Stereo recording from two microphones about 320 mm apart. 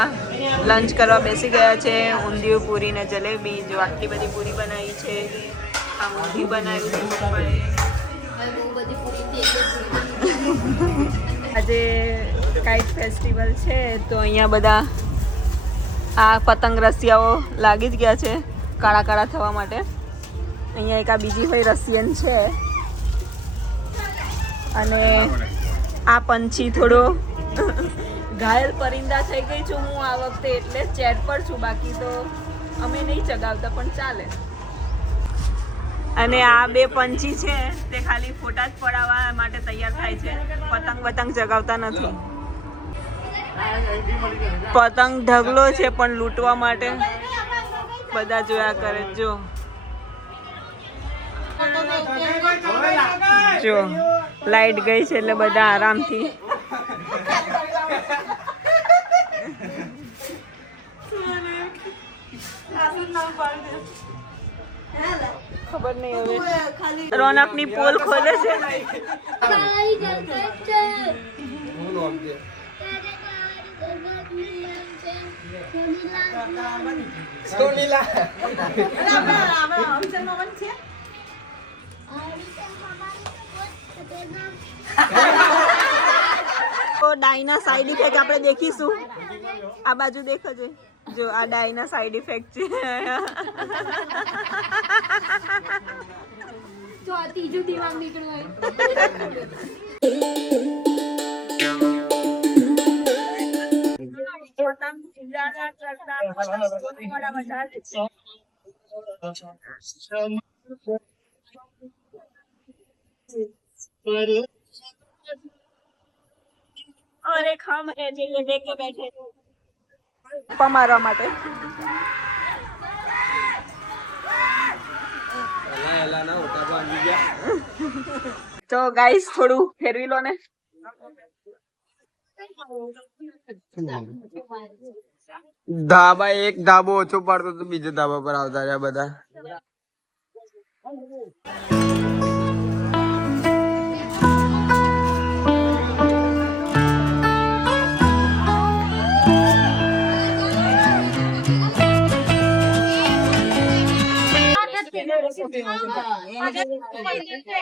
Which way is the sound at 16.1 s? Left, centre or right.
Centre.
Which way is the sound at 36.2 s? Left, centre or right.
Centre.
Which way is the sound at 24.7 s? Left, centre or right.
Centre.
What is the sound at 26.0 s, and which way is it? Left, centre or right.
Speech, centre.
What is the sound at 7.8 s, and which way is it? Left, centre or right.
Music, centre.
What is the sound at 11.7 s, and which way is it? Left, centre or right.
Speech, centre.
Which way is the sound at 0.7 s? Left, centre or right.
Centre.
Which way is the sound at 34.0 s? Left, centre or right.
Centre.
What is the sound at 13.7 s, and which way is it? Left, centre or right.
Speech, centre.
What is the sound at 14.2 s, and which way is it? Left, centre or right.
Speech, left.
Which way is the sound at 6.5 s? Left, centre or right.
Centre.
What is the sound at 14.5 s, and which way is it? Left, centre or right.
Speech, centre.